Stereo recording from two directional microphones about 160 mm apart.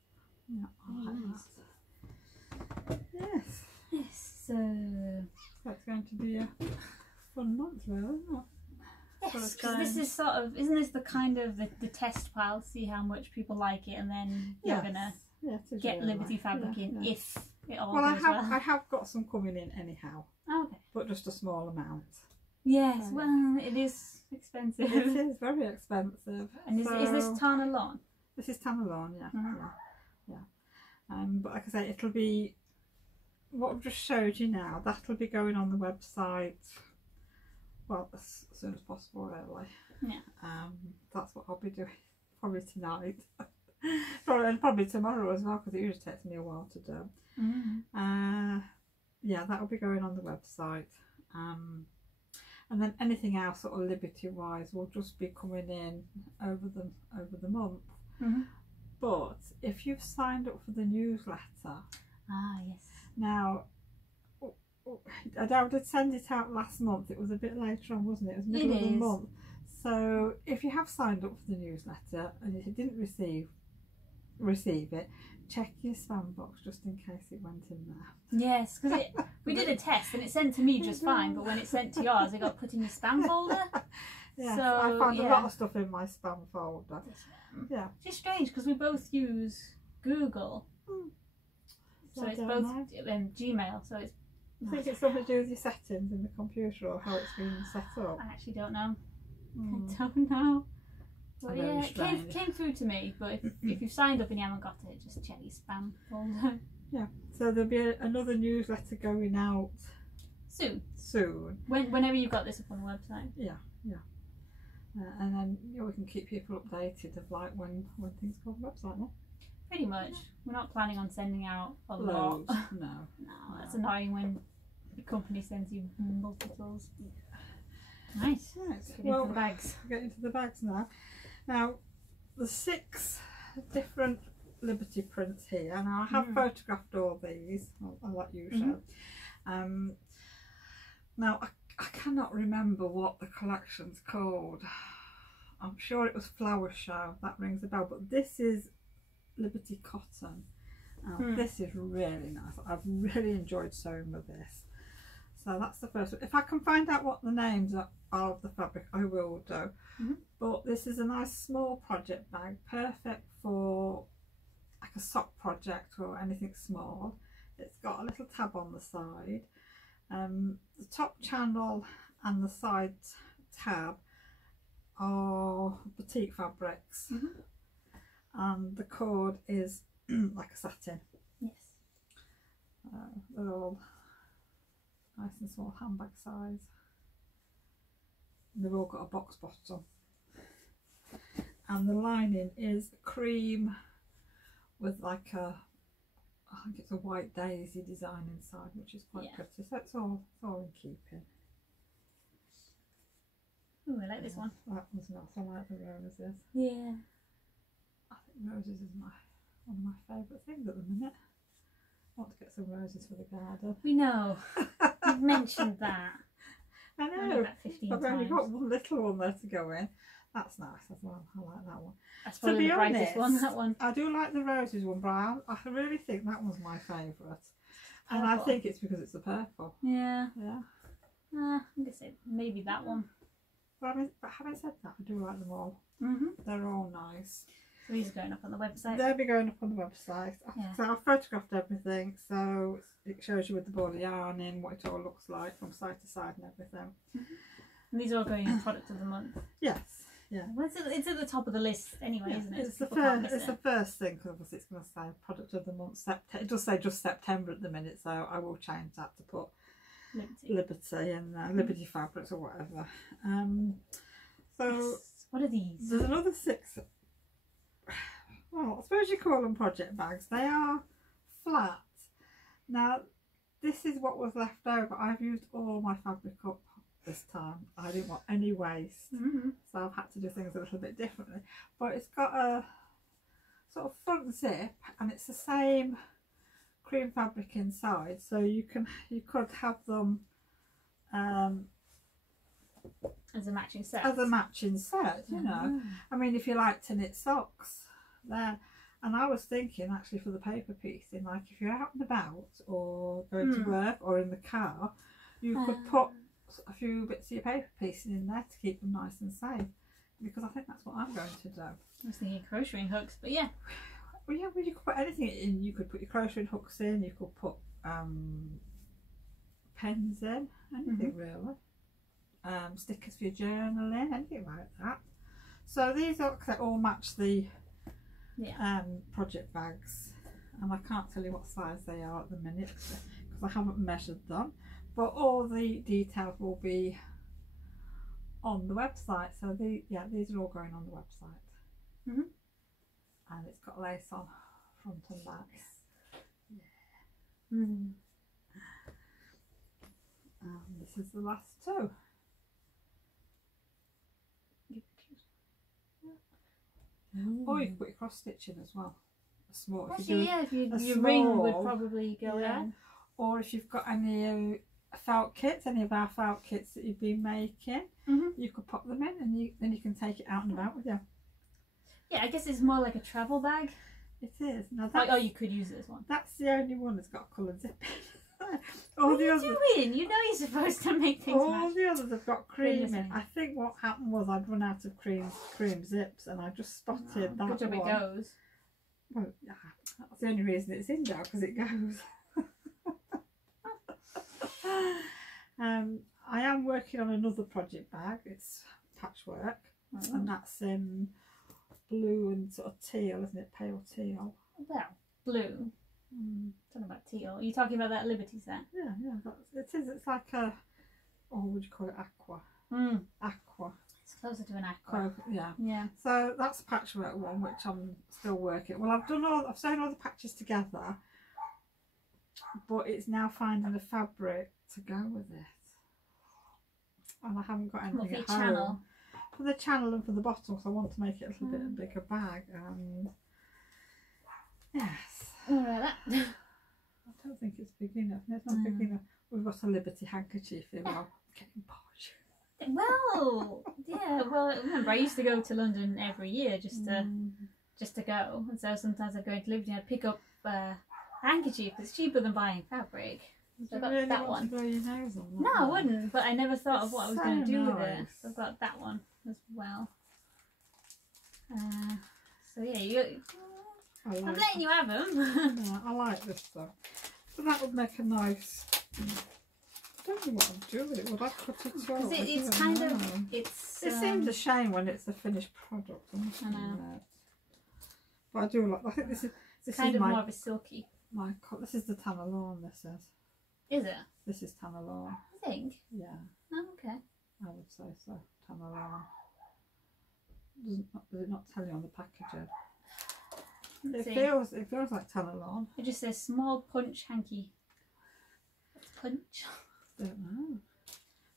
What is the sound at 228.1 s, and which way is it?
Speech, centre (ahead or behind).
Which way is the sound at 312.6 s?
20° right (ahead or behind).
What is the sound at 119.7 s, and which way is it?
A woman's voice, 15° right (ahead or behind).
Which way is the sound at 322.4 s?
15° left (ahead or behind).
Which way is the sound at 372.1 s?
20° right (ahead or behind).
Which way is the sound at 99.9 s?
20° right (ahead or behind).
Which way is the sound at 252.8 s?
5° left (ahead or behind).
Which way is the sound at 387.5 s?
20° right (ahead or behind).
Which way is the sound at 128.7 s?
10° left (ahead or behind).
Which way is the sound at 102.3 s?
20° right (ahead or behind).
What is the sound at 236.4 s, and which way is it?
Speech, 15° left (ahead or behind).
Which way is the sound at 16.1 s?
20° right (ahead or behind).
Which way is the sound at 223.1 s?
15° right (ahead or behind).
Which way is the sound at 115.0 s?
10° left (ahead or behind).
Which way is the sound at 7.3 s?
10° left (ahead or behind).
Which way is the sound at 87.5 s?
20° right (ahead or behind).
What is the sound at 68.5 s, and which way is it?
Speech, 20° right (ahead or behind).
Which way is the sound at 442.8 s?
20° right (ahead or behind).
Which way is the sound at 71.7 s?
10° left (ahead or behind).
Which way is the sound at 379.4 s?
20° right (ahead or behind).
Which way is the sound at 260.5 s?
5° left (ahead or behind).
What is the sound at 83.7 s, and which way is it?
Speech, 10° left (ahead or behind).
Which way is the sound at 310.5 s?
5° left (ahead or behind).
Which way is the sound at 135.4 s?
5° left (ahead or behind).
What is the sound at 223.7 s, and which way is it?
Speech, 5° left (ahead or behind).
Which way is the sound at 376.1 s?
5° left (ahead or behind).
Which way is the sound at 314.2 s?
10° left (ahead or behind).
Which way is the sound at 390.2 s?
15° left (ahead or behind).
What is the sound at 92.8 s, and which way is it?
Speech, 15° right (ahead or behind).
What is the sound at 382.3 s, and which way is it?
A woman's voice, 10° left (ahead or behind).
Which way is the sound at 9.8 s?
20° right (ahead or behind).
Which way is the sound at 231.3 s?
20° right (ahead or behind).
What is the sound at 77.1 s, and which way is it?
Speech, 10° left (ahead or behind).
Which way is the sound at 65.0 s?
5° left (ahead or behind).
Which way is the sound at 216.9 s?
10° left (ahead or behind).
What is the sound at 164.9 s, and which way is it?
Speech, 15° left (ahead or behind).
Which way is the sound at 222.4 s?
Centre (ahead or behind).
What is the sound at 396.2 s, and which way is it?
A woman's voice, 5° left (ahead or behind).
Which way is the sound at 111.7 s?
20° right (ahead or behind).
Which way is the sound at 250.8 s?
20° right (ahead or behind).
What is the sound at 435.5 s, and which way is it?
Speech, 20° right (ahead or behind).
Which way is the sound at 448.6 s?
20° right (ahead or behind).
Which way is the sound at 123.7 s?
20° right (ahead or behind).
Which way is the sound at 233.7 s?
5° left (ahead or behind).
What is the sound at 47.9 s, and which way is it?
Humming, 10° left (ahead or behind).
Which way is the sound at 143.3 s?
10° left (ahead or behind).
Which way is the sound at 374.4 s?
5° left (ahead or behind).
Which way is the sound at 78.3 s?
20° right (ahead or behind).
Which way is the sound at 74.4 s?
10° left (ahead or behind).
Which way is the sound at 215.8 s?
15° right (ahead or behind).